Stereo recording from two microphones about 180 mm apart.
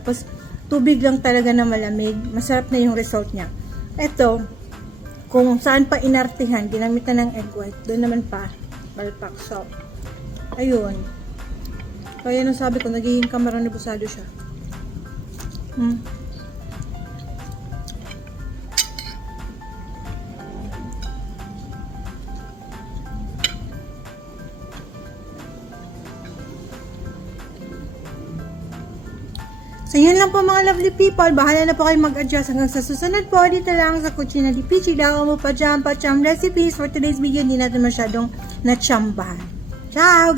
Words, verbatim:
Tapos, tubig lang talaga na malamig. Masarap na yung result niya. Ito, kung saan pa inartihan, ginamitan ng egg white, doon naman pa, palpak. So, ayun. Kaya nung sabi ko, nagiging camarón rebusado siya. Hmm. So, yun lang po mga lovely people. Bahala na po kayo mag-adjust hanggang sa susunod po. Dito lang sa Cucina di Pichi. Daw mo pa jam, pa jam recipes. For today's video, hindi natin masyadong na-chambahan. Ciao!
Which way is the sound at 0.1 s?
20° left (ahead or behind).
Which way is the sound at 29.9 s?
15° left (ahead or behind).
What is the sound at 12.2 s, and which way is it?
A woman's voice, 20° left (ahead or behind).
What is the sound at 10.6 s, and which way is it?
Speech, 20° left (ahead or behind).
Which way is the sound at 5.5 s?
15° left (ahead or behind).